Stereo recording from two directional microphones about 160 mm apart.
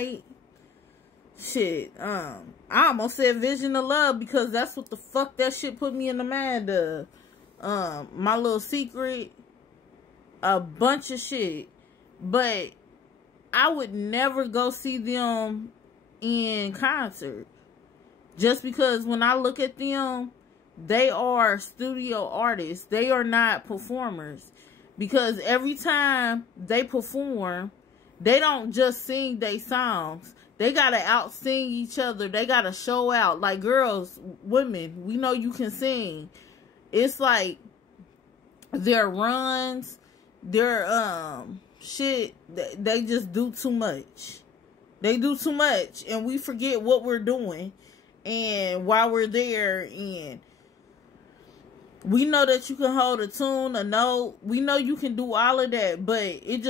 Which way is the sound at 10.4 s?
15° left (ahead or behind).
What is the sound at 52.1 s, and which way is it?
Speech, 20° left (ahead or behind).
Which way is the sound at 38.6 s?
20° left (ahead or behind).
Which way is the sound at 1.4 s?
15° left (ahead or behind).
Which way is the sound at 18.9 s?
15° left (ahead or behind).